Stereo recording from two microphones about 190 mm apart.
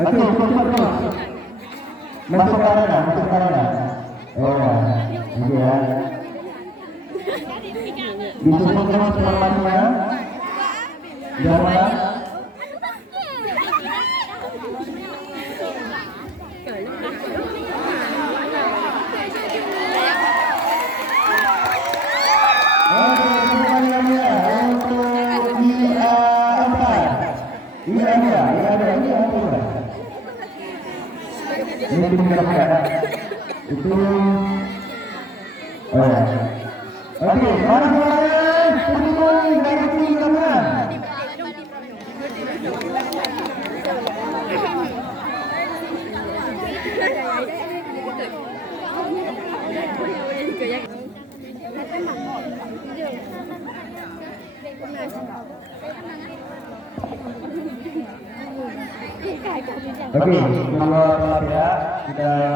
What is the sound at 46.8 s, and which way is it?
Chatter, 65° right (ahead or behind).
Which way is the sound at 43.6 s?
60° right (ahead or behind).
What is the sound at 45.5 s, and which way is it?
Chatter, 55° left (ahead or behind).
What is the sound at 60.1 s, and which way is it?
A man's voice, 10° right (ahead or behind).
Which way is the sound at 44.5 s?
55° right (ahead or behind).